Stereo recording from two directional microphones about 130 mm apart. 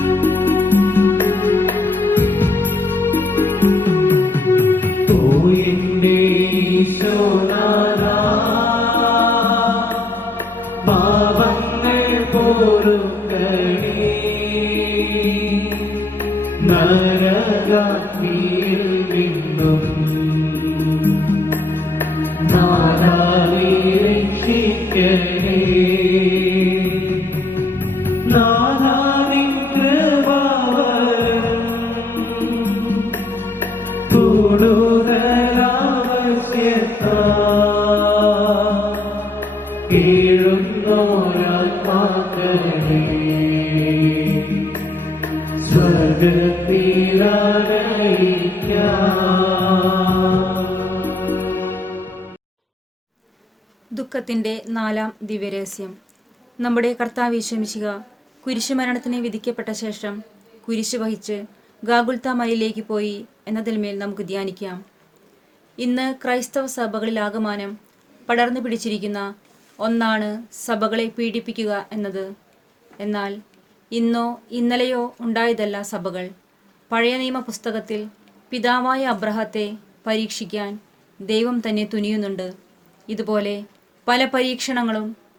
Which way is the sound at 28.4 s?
15° left (ahead or behind).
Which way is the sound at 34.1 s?
15° left (ahead or behind).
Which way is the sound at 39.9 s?
15° left (ahead or behind).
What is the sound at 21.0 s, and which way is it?
Music, 15° left (ahead or behind).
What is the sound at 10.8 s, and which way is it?
Mantra, 15° left (ahead or behind).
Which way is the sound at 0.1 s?
15° left (ahead or behind).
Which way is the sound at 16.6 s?
15° left (ahead or behind).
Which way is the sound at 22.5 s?
15° left (ahead or behind).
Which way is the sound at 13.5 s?
15° left (ahead or behind).